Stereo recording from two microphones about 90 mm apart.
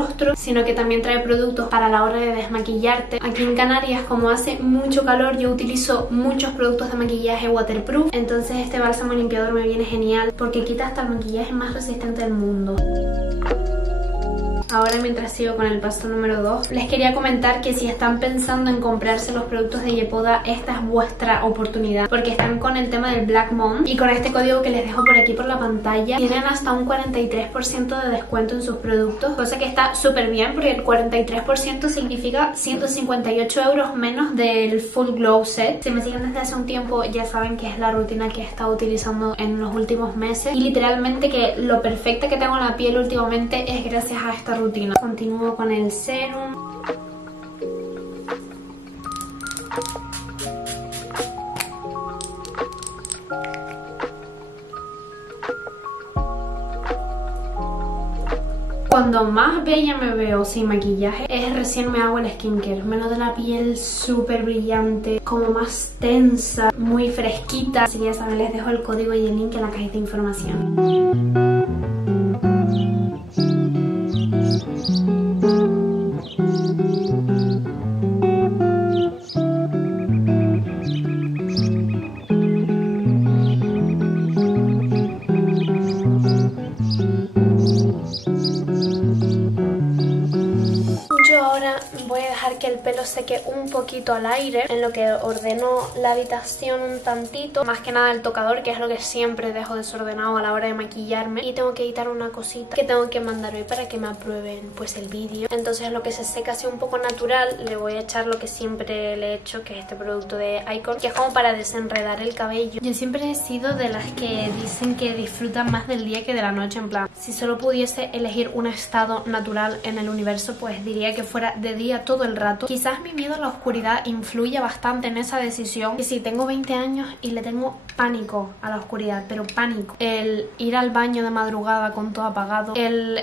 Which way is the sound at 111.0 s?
15° right (ahead or behind).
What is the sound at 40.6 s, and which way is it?
A woman's voice, 15° right (ahead or behind).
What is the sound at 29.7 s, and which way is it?
A woman's voice, 15° right (ahead or behind).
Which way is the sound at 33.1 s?
15° right (ahead or behind).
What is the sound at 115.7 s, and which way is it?
A woman's voice, 10° right (ahead or behind).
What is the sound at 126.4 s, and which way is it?
A woman's voice, 15° left (ahead or behind).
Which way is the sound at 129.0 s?
10° right (ahead or behind).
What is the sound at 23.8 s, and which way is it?
A woman's voice, 15° right (ahead or behind).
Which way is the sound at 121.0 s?
15° right (ahead or behind).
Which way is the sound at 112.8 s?
10° right (ahead or behind).